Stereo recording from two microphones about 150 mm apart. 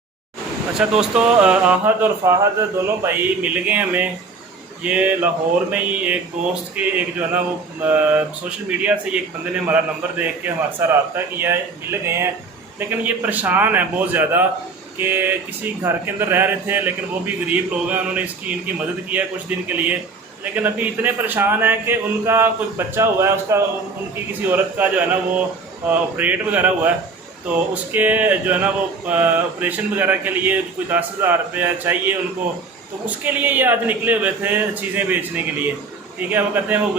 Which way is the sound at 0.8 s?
5° right (ahead or behind).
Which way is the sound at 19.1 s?
10° right (ahead or behind).